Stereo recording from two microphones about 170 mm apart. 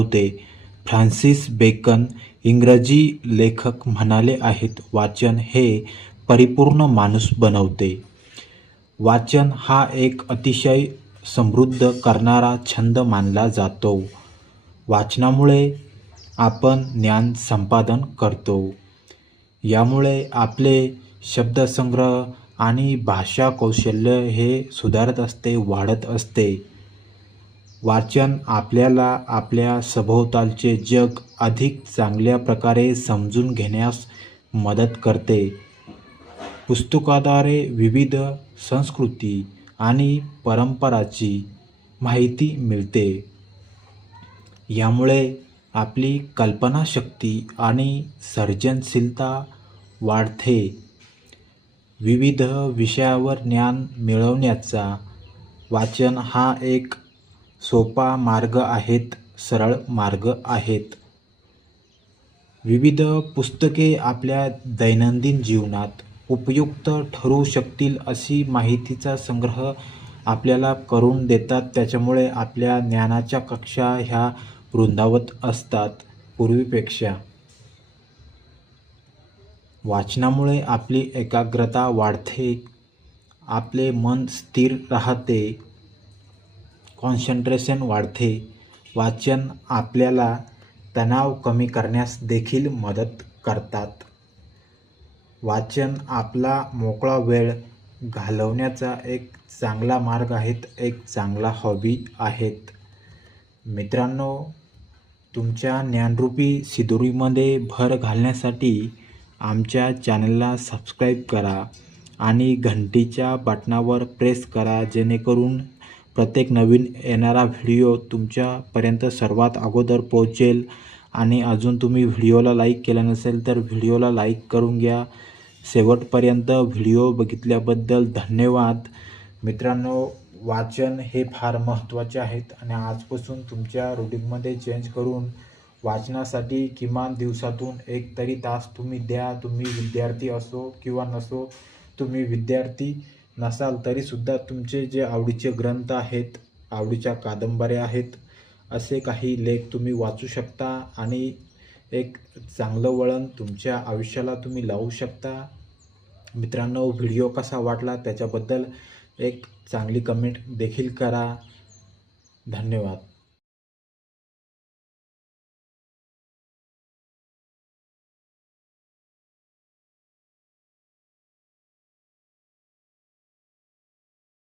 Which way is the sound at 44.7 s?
30° right (ahead or behind).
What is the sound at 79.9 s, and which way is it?
Speech, 30° right (ahead or behind).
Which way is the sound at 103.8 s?
20° right (ahead or behind).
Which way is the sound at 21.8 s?
25° right (ahead or behind).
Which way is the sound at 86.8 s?
30° right (ahead or behind).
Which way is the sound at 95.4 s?
20° right (ahead or behind).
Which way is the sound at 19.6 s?
30° right (ahead or behind).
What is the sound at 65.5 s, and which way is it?
Speech, 25° right (ahead or behind).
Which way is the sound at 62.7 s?
35° right (ahead or behind).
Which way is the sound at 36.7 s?
35° right (ahead or behind).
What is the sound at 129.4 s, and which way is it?
Speech, 20° right (ahead or behind).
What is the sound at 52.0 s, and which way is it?
Speech, 30° right (ahead or behind).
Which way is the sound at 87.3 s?
30° right (ahead or behind).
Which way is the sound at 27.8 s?
30° right (ahead or behind).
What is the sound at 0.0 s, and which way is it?
Speech, 35° right (ahead or behind).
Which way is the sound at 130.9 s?
15° right (ahead or behind).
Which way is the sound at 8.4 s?
35° right (ahead or behind).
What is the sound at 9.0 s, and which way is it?
Speech, 30° right (ahead or behind).